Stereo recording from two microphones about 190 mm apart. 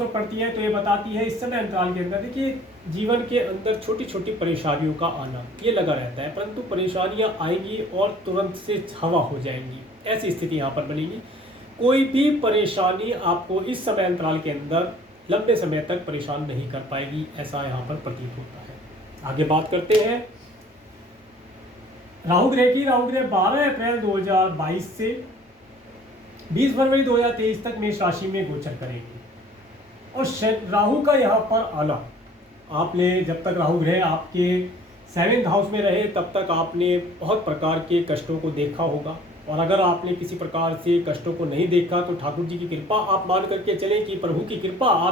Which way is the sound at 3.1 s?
30° right (ahead or behind).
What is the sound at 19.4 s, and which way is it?
Speech, 30° right (ahead or behind).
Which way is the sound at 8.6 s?
30° right (ahead or behind).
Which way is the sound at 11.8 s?
30° right (ahead or behind).